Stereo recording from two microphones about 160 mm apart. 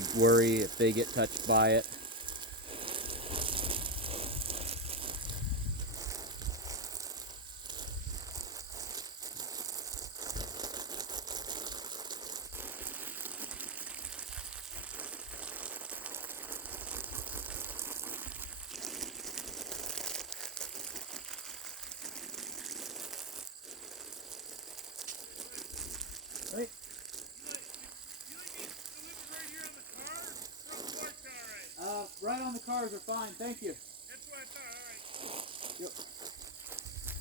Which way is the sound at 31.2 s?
90° right.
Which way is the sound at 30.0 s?
20° right (ahead or behind).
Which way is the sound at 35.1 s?
35° right (ahead or behind).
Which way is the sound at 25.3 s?
Centre (ahead or behind).